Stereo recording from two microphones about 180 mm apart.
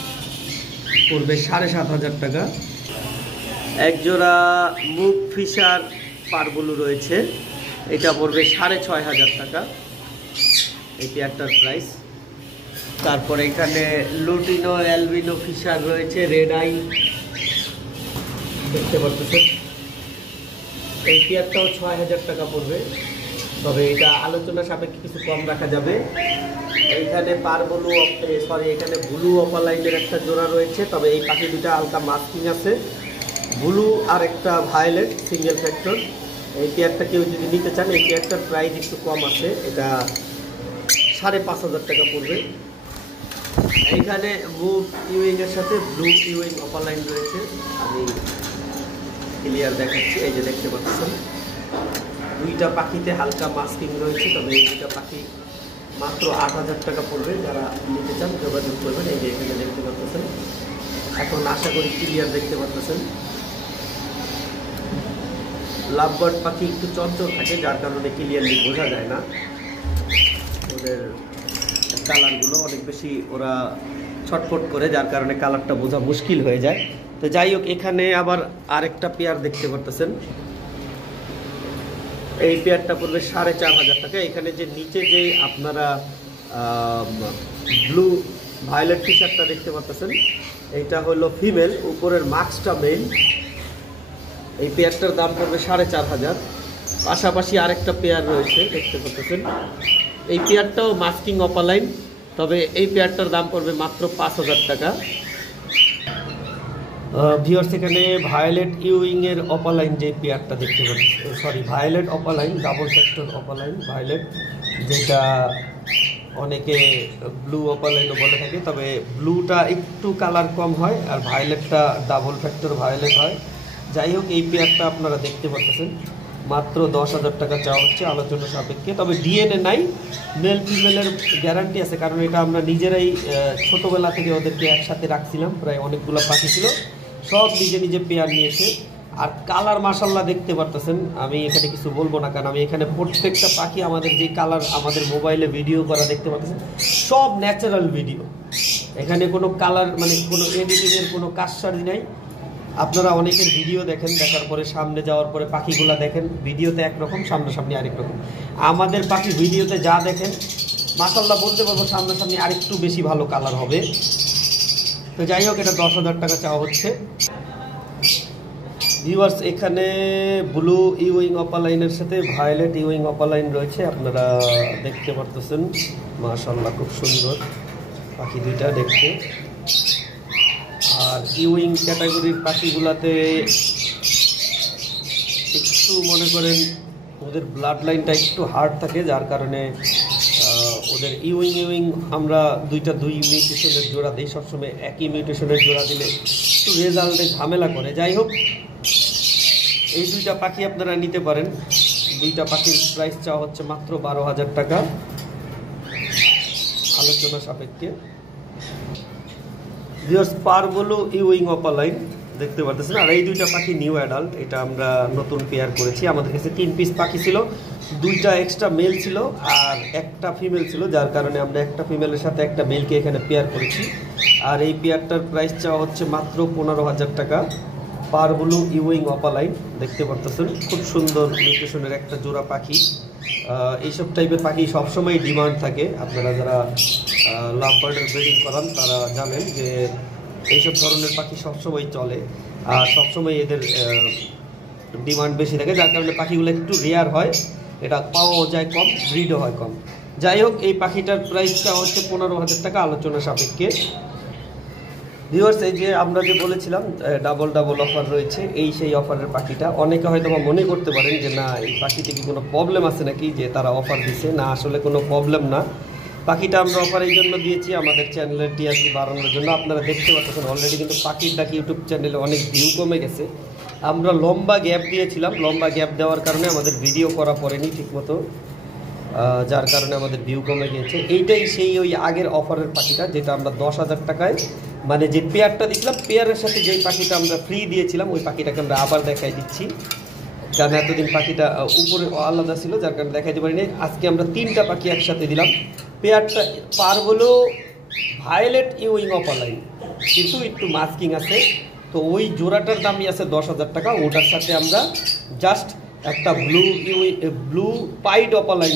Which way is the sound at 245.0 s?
Centre (ahead or behind).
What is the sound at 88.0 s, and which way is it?
A man's voice, 10° left (ahead or behind).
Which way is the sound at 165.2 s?
Centre (ahead or behind).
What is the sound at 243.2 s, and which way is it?
Speech, centre (ahead or behind).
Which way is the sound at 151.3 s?
5° left (ahead or behind).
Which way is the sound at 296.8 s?
5° right (ahead or behind).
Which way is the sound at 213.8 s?
5° left (ahead or behind).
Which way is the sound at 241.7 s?
5° right (ahead or behind).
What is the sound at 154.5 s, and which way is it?
A man's voice, 5° left (ahead or behind).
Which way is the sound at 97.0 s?
5° left (ahead or behind).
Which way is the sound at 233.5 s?
5° left (ahead or behind).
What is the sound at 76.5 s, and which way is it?
A man's voice, 10° right (ahead or behind).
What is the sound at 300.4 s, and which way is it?
Speech, 5° right (ahead or behind).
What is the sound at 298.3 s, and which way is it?
Speech, 5° right (ahead or behind).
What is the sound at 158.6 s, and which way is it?
A man's voice, 5° left (ahead or behind).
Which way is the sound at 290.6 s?
Centre (ahead or behind).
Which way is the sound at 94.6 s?
20° left (ahead or behind).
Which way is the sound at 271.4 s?
5° right (ahead or behind).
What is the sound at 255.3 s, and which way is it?
Speech, 5° left (ahead or behind).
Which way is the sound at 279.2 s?
Centre (ahead or behind).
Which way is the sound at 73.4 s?
Centre (ahead or behind).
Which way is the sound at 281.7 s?
5° right (ahead or behind).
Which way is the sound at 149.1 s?
10° left (ahead or behind).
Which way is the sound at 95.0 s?
15° left (ahead or behind).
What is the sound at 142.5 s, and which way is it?
A man's voice, 5° left (ahead or behind).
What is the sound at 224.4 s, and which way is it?
A man's voice, 5° left (ahead or behind).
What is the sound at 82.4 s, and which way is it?
A man's voice, 10° left (ahead or behind).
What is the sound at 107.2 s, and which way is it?
Speech, 5° left (ahead or behind).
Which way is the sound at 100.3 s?
5° left (ahead or behind).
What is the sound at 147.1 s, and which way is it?
A man's voice, 10° left (ahead or behind).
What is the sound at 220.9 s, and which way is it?
A man's voice, 5° left (ahead or behind).